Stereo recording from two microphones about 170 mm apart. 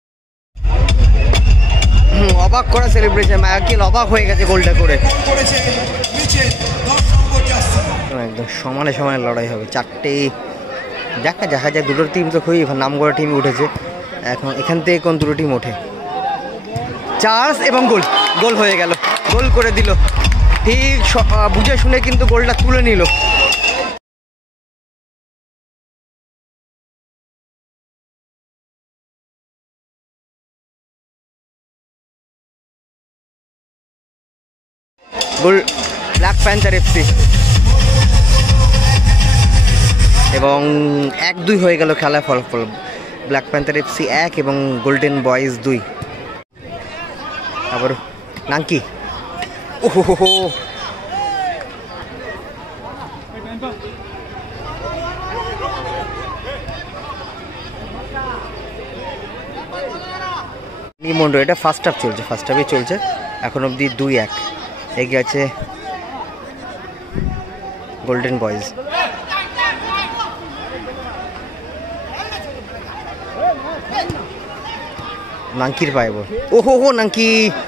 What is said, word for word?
অবাক করা celebration, Michael অবাক হয়ে গেছে গোলটা করে। একদম সমানে সমানে লড়াই হবে, চারটে দেখা দেখা যায়। দুটো টিম তো খুবই নাম করা টিম উঠেছে, এখন এখান থেকে কোন দুটো টিম ওঠে। চার্জ এবং গোল, গোল হয়ে গেল, গোল করে দিল, ঠিক বুঝে শুনে কিন্তু গোলটা তুলে নিল। গোল ব্ল্যাক প্যান্থার এফসি, এবং এক দুই হয়ে গেল খেলা ফলাফল। ব্ল্যাক প্যান্থার এফসি এক এবং গোল্ডেন বয়েজ দুই। আবার নাঙ্কি, ওহো নিমন্ডো, এটা ফার্স্ট হাফ চলছে, ফার্স্ট হাফে চলছে এখন অবধি দুই এক এগিয়ে আছে গোল্ডেন বয়েজ। নাঙ্কির পায়ে বল, ওহো হো নাঙ্কি।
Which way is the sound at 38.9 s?
75° left (ahead or behind).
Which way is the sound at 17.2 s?
10° left (ahead or behind).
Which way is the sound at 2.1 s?
Centre (ahead or behind).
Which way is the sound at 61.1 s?
15° left (ahead or behind).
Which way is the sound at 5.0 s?
90° left.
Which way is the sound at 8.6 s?
5° left (ahead or behind).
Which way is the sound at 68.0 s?
5° left (ahead or behind).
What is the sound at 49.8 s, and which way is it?
A man's voice, 5° left (ahead or behind).